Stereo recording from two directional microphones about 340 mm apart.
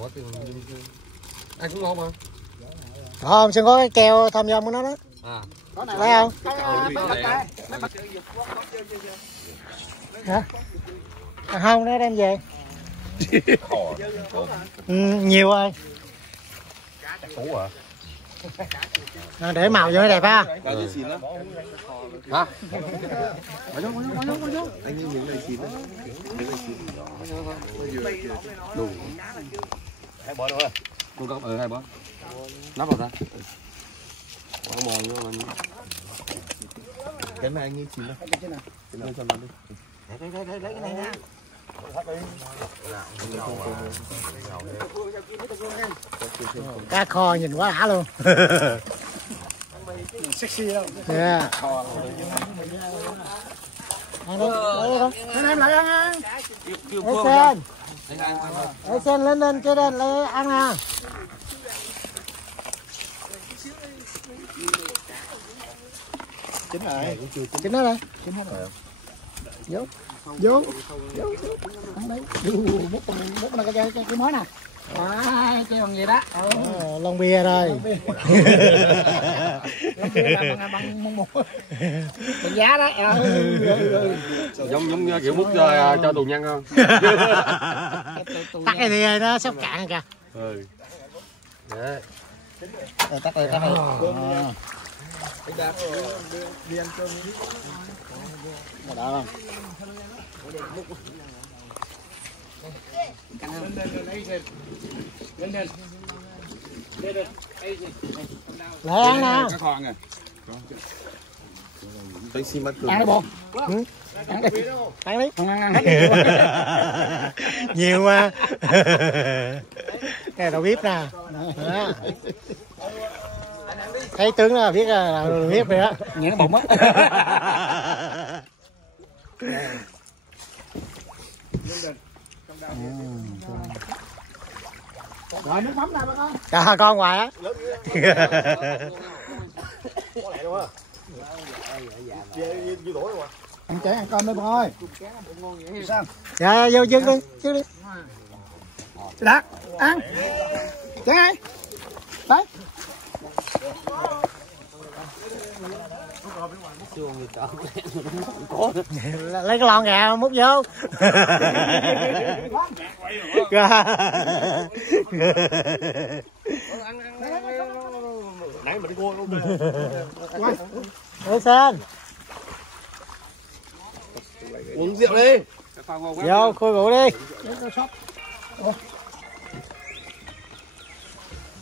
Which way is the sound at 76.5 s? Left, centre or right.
Centre.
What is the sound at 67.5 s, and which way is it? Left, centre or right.
Speech, centre.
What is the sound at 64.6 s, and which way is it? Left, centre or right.
Bird, left.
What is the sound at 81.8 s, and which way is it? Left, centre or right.
Speech, centre.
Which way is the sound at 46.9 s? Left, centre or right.
Centre.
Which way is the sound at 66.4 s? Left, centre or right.
Left.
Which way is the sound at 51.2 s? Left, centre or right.
Centre.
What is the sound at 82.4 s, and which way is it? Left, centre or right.
A man's voice, left.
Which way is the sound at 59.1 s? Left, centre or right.
Centre.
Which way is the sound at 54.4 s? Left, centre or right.
Centre.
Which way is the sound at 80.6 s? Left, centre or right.
Left.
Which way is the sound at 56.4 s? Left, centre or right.
Centre.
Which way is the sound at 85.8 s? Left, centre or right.
Centre.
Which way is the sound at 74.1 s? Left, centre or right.
Left.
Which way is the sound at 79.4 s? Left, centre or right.
Centre.